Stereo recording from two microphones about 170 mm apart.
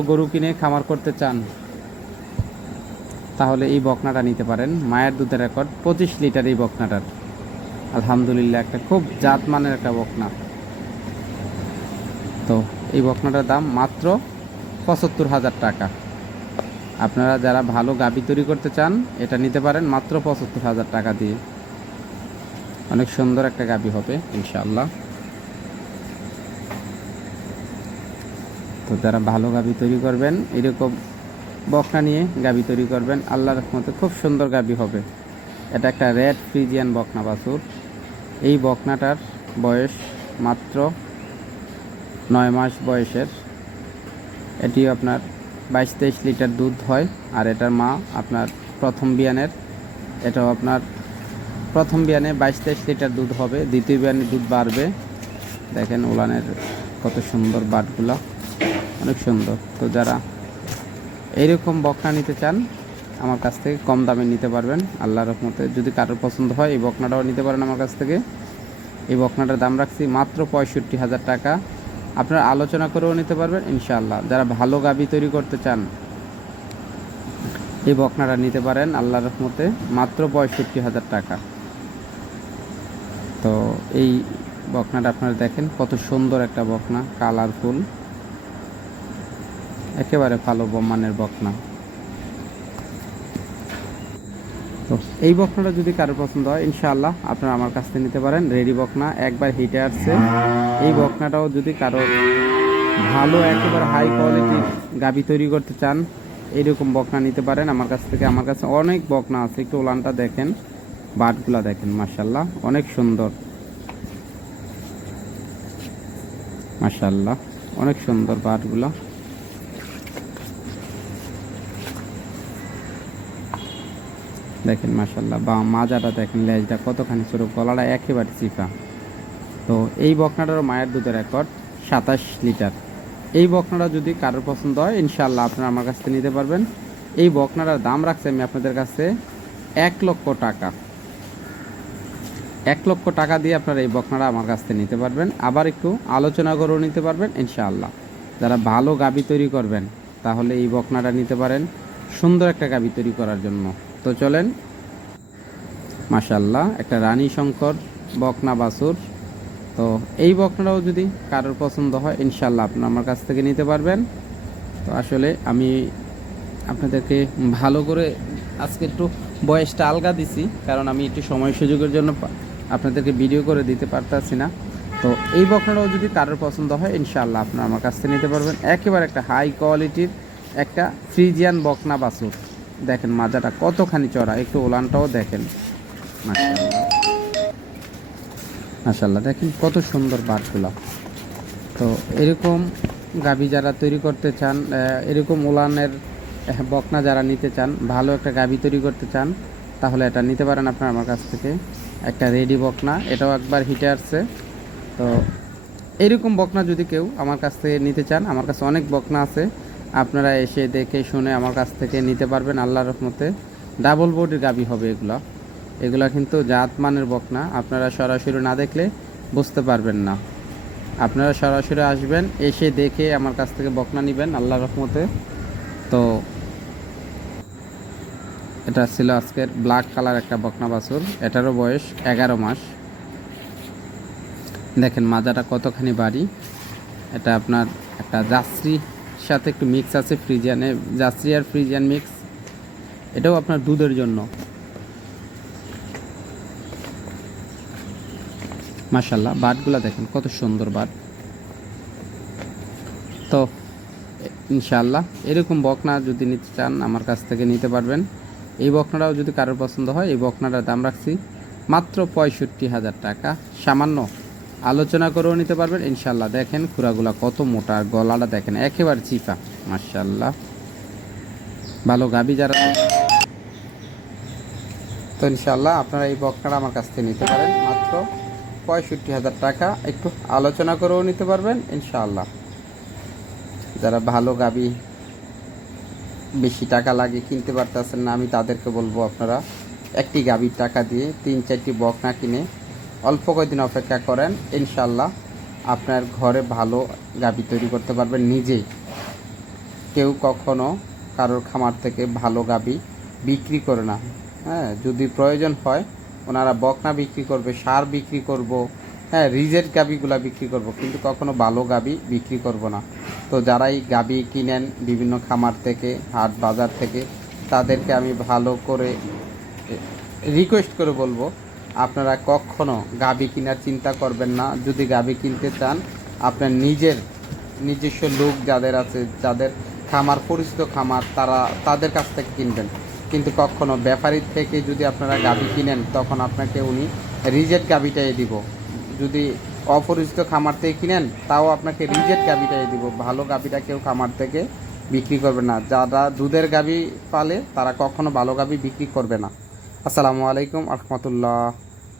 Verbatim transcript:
গরু কিনে খামার করতে চান তাহলে এই বকনাটা নিতে পারেন। মায়ের দুধের রেকর্ড পঁচিশ লিটার এই বকনাটার। আলহামদুলিল্লাহ একটা খুব জাতমানের একটা বকনা। তো এই বকনাটার দাম মাত্র পঁচাত্তর হাজার টাকা। আপনারা যারা ভালো গাভী তৈরি করতে চান এটা নিতে পারেন মাত্র পঁচাত্তর হাজার টাকা দিয়ে। অনেক সুন্দর একটা গাভী হবে ইনশাআল্লাহ। তো যারা ভালো গাভী তৈরি করবেন এরকম বকনা নিয়ে গাভী তৈরি করবেন, আল্লাহর রহমতে খুব সুন্দর গাভী হবে। এটা একটা রেড ফ্রিজিয়ান বকনা বাছুর। এই বকনাটার বয়স মাত্র নয় মাস বয়সের। এটি আপনার বাইশ তেইশ লিটার দুধ হয়। আর এটার মা আপনার প্রথম বিয়ানের, এটাও আপনার প্রথম বিয়ানে বাইশ তেইশ লিটার দুধ হবে, দ্বিতীয় বিয়ানে দুধ বাড়বে। দেখেন উলানের কত সুন্দর বাটগুলো, অনেক সুন্দর। তো যারা এইরকম বকনা নিতে চান আমার কাছ থেকে কম দামে নিতে পারবেন আল্লাহর রহমতে। যদি কারোর পছন্দ হয় এই বকনাটাও নিতে পারেন আমার কাছ থেকে। এই বকনাটার দাম রাখছি মাত্র পঁয়ষট্টি হাজার টাকা। আপনারা আলোচনা করেও নিতে পারবেন ইনশাআল্লাহ। যারা ভালো গাভী তৈরি করতে চান এই বকনাটা নিতে পারেন আল্লাহর রহমতে মাত্র পঁয়ষট্টি হাজার টাকা। তো এই বকনাটা আপনারা দেখেন কত সুন্দর একটা বকনা, কালারফুল, একেবারে ভালো মানের বকনা। তো এই বকনাটা যদি কারোর পছন্দ হয় ইনশাআল্লাহ আপনারা আমার কাছ থেকে নিতে পারেন। রেডি বকনা, একবার হিটে আসছে। এই বকনাটাও যদি কারোর ভালো একেবারে হাই কোয়ালিটির গাভী তৈরি করতে চান এইরকম বকনা নিতে পারেন আমার কাছ থেকে। আমার কাছে অনেক বকনা আছে, একটু উলানটা দেখেন, বাটগুলা দেখেন, মাশাআল্লাহ অনেক সুন্দর, মাশাআল্লাহ অনেক সুন্দর বাটগুলা। দেখেন মাশাআল্লাহ, বা মাজাটা দেখেন, লেজটা কতখানি ছোট, গলাটা একেবারে চিপা। তো এই বকনাটারও মায়ের দুধের রেকর্ড সাতাশ লিটার। এই বকনাটা যদি কারোর পছন্দ হয় ইনশাআল্লাহ আপনারা আমার কাছ থেকে নিতে পারবেন। এই বকনাটার দাম রাখছি আমি আপনাদের কাছে এক লক্ষ টাকা। এক লক্ষ টাকা দিয়ে আপনারা এই বকনাটা আমার কাছ থেকে নিতে পারবেন। আবার একটু আলোচনা করেও নিতে পারবেন ইনশাআল্লাহ। যারা ভালো গাভী তৈরি করবেন তাহলে এই বকনাটা নিতে পারেন সুন্দর একটা গাভী তৈরি করার জন্য। তো চলেন, মাশাআল্লাহ একটা রানী শঙ্কর বকনা বাছুর। তো এই বকনাটাও যদি কারোর পছন্দ হয় ইনশাআল্লাহ আপনারা আমার কাছ থেকে নিতে পারবেন। তো আসলে আমি আপনাদেরকে ভালো করে আজকে একটু বয়সটা আলগা দিছি, কারণ আমি একটু সময় সুযোগের জন্য আপনাদেরকে ভিডিও করে দিতে পারতাছি না। তো এই বকনাটাও যদি কারোর পছন্দ হয় ইনশাআল্লাহ আপনারা আমার কাছ থেকে নিতে পারবেন। একেবারে একটা হাই কোয়ালিটির একটা ফ্রিজিয়ান বকনা বাছুর। দেখেন মাজাটা কতখানি চড়া, একটু ওলানটাও দেখেন মাশাআল্লাহ। মাশাআল্লাহ দেখেন কত সুন্দর বাটগুলো। তো এরকম গাভী যারা তৈরি করতে চান, এরকম উলানের বকনা যারা নিতে চান, ভালো একটা গাভী তৈরি করতে চান, তাহলে এটা নিতে পারেন আপনারা আমার কাছ থেকে। একটা রেডি বকনা, এটাও একবার হিটে আসছে। তো এরকম বকনা যদি কেউ আমার কাছ থেকে নিতে চান, আমার কাছে অনেক বকনা আছে, আপনারা এসে দেখে শুনে আমার কাছ থেকে নিতে পারবেন আল্লাহর রহমতে। ডাবল বডির গাভী হবে এগুলো, এগুলো কিন্তু জাত মানের বকনা, আপনারা সরাসরি না দেখলে বুঝতে পারবেন না। আপনারা সরাসরি আসবেন, এসে দেখে আমার কাছ থেকে বকনা নেবেন আল্লাহর রহমতে। তো এটা ছিল আজকের ব্ল্যাক কালার একটা বকনা বাছুর, এটারও বয়স এগারো মাস। দেখেন মাজাটা কতখানি বাড়ি। এটা আপনার একটা জার্সির সাথে একটু মিক্স আছে, ফ্রিজিয়ানে জার্সি আর ফ্রিজিয়ান মিক্স। এটাও আপনার দুধের জন্য। মাশাআল্লাহ বাটগুলা দেখেন কত সুন্দর বাট। তো ইনশাআল্লাহ এরকম বকনা যদি নিতে চান আমার কাছ থেকে নিতে পারবেন। এই বকনাটাও যদি কারোর পছন্দ হয়, এই বকনাটার দাম রাখছি মাত্র পঁয়ষট্টি হাজার টাকা, সামান্য আলোচনা করেও নিতে পারবেন ইনশাআল্লাহ। দেখেন খুরাগুলা কত মোটা, আর গলাটা দেখেন একেবারে চিপা মাশাআল্লাহ। ভালো গাভী যারা, তো ইনশাআল্লাহ আপনারা এই বকনাটা আমার কাছ থেকে নিতে পারেন মাত্র পঁয়ষট্টি হাজার টাকা, একটু আলোচনা করেও নিতে পারবেন ইনশাআল্লাহ। যারা ভালো গাভী বেশি টাকা লাগে কিনতে পারতেছেন না, আমি তাদেরকে বলবো আপনারা একটি গাভীর টাকা দিয়ে তিন চারটি বকনা কিনে অল্প কয়েকদিন অপেক্ষা করেন, ইনশাআল্লাহ আপনার ঘরে ভালো গাভী তৈরি করতে পারবেন নিজেই। কেউ কখনো কারোর খামার থেকে ভালো গাভী বিক্রি করে না। হ্যাঁ, যদি প্রয়োজন হয় ওনারা বকনা বিক্রি করবে, সার বিক্রি করব, হ্যাঁ রিজেক্ট গাভীগুলা বিক্রি করব, কিন্তু কখনো ভালো গাভী বিক্রি করব না। তো যারাই গাভী কিনেন বিভিন্ন খামার থেকে, হাট বাজার থেকে, তাদেরকে আমি ভালো করে রিকোয়েস্ট করে বলবো আপনারা কখনো গাভী কেনার চিন্তা করবেন না। যদি গাভী কিনতে চান, আপনার নিজের নিজস্ব লোক যাদের আছে, যাদের খামার পরিচিত খামার, তারা তাদের কাছ থেকে কিনবেন। কিন্তু কখনো ব্যাপারীর থেকে যদি আপনারা গাভী কিনেন, তখন আপনাকে উনি রিজেক্ট গাভীটাই দিব। যদি অপরিচিত খামার থেকে কিনেন, তাও আপনাকে রিজেক্ট গাভীটাই দিব। ভালো গাভীটা কেউ খামার থেকে বিক্রি করবে না। যারা দুধের গাভী পালে তারা কখনো ভালো গাভী বিক্রি করবে না। আসসালামু আলাইকুম আহমতুল্লাহ।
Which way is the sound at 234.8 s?
10° right (ahead or behind).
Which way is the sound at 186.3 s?
60° right (ahead or behind).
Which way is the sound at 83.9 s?
10° right (ahead or behind).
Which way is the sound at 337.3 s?
15° right (ahead or behind).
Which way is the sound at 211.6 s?
10° right (ahead or behind).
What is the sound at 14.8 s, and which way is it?
Speech, 5° right (ahead or behind).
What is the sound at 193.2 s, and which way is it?
Speech, 15° right (ahead or behind).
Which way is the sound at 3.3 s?
5° right (ahead or behind).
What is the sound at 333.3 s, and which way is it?
Speech, 15° right (ahead or behind).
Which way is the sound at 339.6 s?
15° right (ahead or behind).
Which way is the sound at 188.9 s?
20° right (ahead or behind).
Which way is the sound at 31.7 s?
10° right (ahead or behind).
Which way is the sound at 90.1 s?
10° right (ahead or behind).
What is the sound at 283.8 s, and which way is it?
Speech, 15° right (ahead or behind).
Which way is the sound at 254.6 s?
10° right (ahead or behind).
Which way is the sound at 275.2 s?
20° right (ahead or behind).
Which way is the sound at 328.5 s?
20° right (ahead or behind).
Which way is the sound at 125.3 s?
10° right (ahead or behind).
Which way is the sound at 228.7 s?
10° right (ahead or behind).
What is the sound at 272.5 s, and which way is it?
Music, 60° right (ahead or behind).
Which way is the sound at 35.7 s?
10° right (ahead or behind).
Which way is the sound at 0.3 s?
5° right (ahead or behind).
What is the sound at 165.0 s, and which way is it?
Speech, 10° right (ahead or behind).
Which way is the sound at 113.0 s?
10° left (ahead or behind).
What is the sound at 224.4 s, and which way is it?
Speech, 10° left (ahead or behind).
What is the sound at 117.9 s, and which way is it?
Speech, 10° right (ahead or behind).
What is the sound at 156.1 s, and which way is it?
Speech, 10° right (ahead or behind).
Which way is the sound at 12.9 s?
5° right (ahead or behind).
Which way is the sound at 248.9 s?
10° right (ahead or behind).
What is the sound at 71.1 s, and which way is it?
Speech, 5° right (ahead or behind).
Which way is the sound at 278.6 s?
15° right (ahead or behind).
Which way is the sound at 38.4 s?
10° right (ahead or behind).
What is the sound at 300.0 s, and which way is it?
Speech, 15° right (ahead or behind).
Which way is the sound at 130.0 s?
10° right (ahead or behind).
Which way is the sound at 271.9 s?
10° right (ahead or behind).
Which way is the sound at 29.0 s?
10° right (ahead or behind).